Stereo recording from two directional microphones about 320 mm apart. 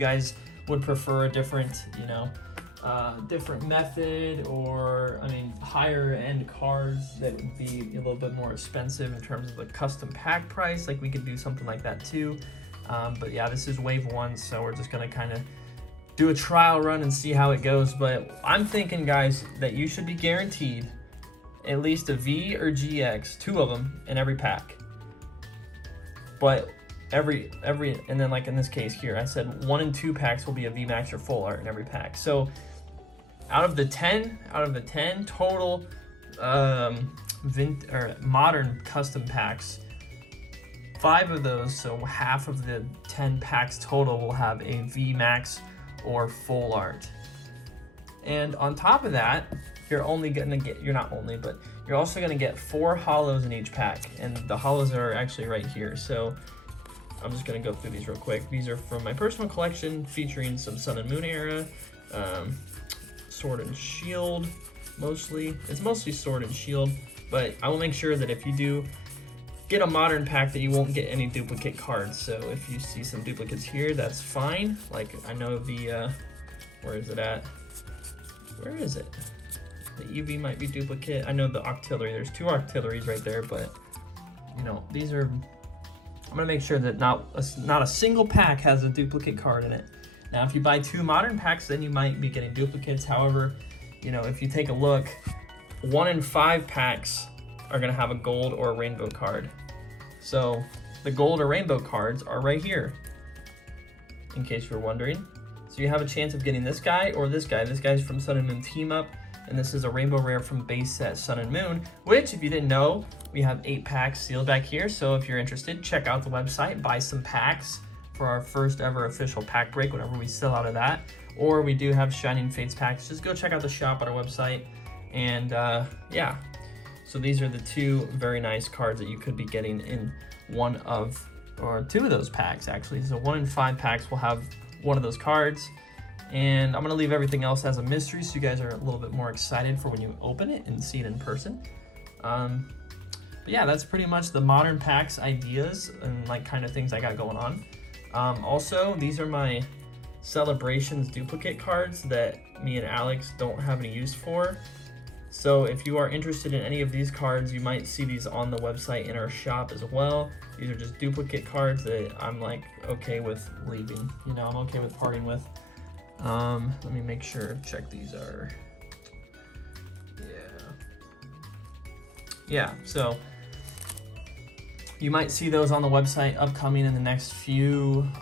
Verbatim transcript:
you guys would prefer a different, you know, uh, different method, or I mean higher end cards that would be a little bit more expensive in terms of the custom pack price, like we could do something like that too. Um, but yeah, this is wave one, so we're just gonna kind of do a trial run and see how it goes. But I'm thinking, guys, that you should be guaranteed at least a V or G X, two of them in every pack. But every every and then like in this case here, I said one and two packs will be a V Max or full art in every pack. So out of the ten, out of the ten total um, vint or modern custom packs, five of those, so half of the ten packs total, will have a V Max or full art. And on top of that, you're only gonna get, you're not only, but you're also gonna get four holos in each pack, and the holos are actually right here. So I'm just gonna go through these real quick. These are from my personal collection, featuring some Sun and Moon era, um, Sword and Shield, mostly. It's mostly Sword and Shield, but I will make sure that if you do get a modern pack that you won't get any duplicate cards. So if you see some duplicates here, that's fine. Like I know the, uh, where is it at? Where is it? The Eevee might be duplicate. I know the Octillery, there's two Octilleries right there, but you know, these are, I'm gonna make sure that not a, not a single pack has a duplicate card in it. Now, if you buy two modern packs, then you might be getting duplicates. However, you know, if you take a look, one in five packs are gonna have a gold or a rainbow card. So the gold or rainbow cards are right here, in case you're wondering. So you have a chance of getting this guy or this guy. This guy's from Sun and Moon Team Up, and this is a rainbow rare from base set Sun and Moon, which, if you didn't know, we have eight packs sealed back here. So if you're interested, check out the website, buy some packs for our first ever official pack break whenever we sell out of that. Or we do have Shining Fates packs. Just go check out the shop at our website. And uh, yeah, so these are the two very nice cards that you could be getting in one of, or two of those packs actually. So one in five packs will have one of those cards. And I'm gonna leave everything else as a mystery, so you guys are a little bit more excited for when you open it and see it in person. Um, but yeah, that's pretty much the modern packs ideas and like kind of things I got going on. Um, also, these are my Celebrations duplicate cards that me and Alex don't have any use for. So if you are interested in any of these cards, you might see these on the website in our shop as well. These are just duplicate cards that I'm like okay with leaving. You know, I'm okay with parting with. Um, let me make sure, check these are, yeah. Yeah, so you might see those on the website upcoming in the next few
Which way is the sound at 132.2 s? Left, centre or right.
Centre.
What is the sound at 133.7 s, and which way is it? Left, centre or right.
Speech, centre.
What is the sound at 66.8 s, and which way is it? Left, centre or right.
Speech, centre.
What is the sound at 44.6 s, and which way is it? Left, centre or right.
Speech, centre.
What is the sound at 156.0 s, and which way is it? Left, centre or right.
Speech, centre.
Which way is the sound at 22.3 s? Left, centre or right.
Centre.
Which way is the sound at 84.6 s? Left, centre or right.
Centre.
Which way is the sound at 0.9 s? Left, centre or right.
Centre.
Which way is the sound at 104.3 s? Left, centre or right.
Centre.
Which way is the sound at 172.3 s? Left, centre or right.
Centre.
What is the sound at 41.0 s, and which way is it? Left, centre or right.
Speech, centre.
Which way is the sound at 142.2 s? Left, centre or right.
Centre.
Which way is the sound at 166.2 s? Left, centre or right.
Centre.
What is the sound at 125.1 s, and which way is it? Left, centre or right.
Speech, centre.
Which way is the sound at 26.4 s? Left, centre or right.
Centre.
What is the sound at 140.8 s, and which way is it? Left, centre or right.
Speech, centre.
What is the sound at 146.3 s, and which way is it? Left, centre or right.
Speech, centre.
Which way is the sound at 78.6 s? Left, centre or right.
Centre.